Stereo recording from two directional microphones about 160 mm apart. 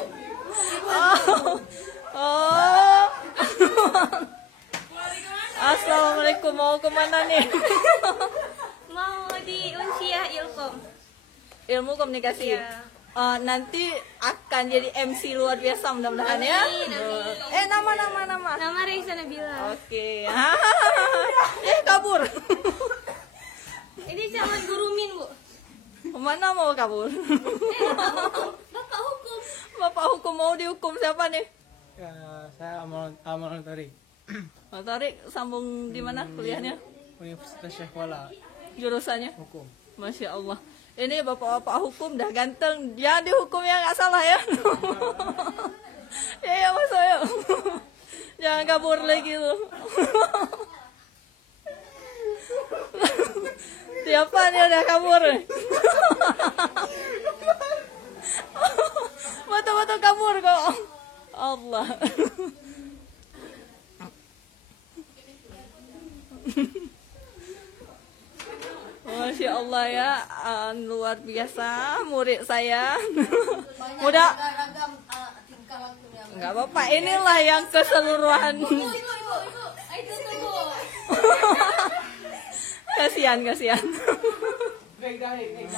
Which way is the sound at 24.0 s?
90° right.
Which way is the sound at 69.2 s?
5° left (ahead or behind).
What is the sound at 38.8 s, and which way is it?
Speech, 20° left (ahead or behind).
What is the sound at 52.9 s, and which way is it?
Laughter, 15° left (ahead or behind).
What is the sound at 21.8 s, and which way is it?
Chuckle, 15° left (ahead or behind).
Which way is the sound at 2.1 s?
15° left (ahead or behind).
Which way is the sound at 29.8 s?
15° left (ahead or behind).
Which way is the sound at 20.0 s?
20° left (ahead or behind).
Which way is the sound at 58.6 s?
15° left (ahead or behind).